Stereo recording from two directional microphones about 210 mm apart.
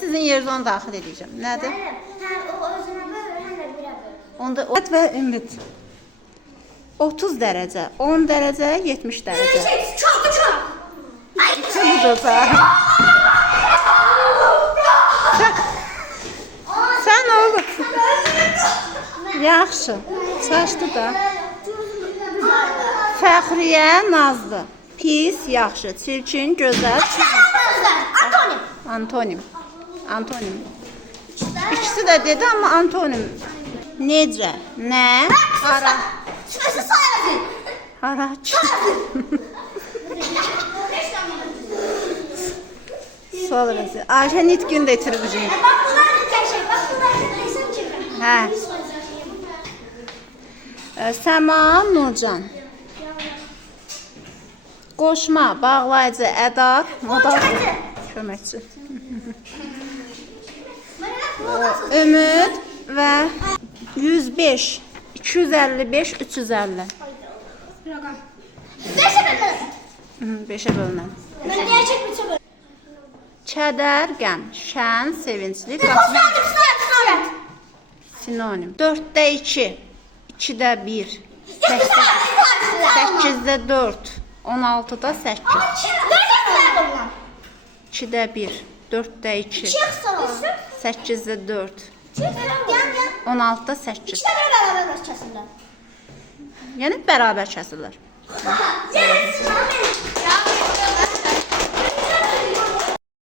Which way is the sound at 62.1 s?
15° left (ahead or behind).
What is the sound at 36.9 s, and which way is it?
A child's voice, 15° right (ahead or behind).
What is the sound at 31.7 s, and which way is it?
A woman's voice, centre (ahead or behind).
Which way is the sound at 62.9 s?
10° left (ahead or behind).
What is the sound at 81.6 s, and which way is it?
Speech, 20° right (ahead or behind).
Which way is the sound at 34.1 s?
20° left (ahead or behind).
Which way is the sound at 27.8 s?
15° right (ahead or behind).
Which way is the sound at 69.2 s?
15° right (ahead or behind).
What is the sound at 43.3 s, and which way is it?
A woman's voice, 15° left (ahead or behind).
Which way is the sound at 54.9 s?
25° left (ahead or behind).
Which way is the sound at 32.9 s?
10° left (ahead or behind).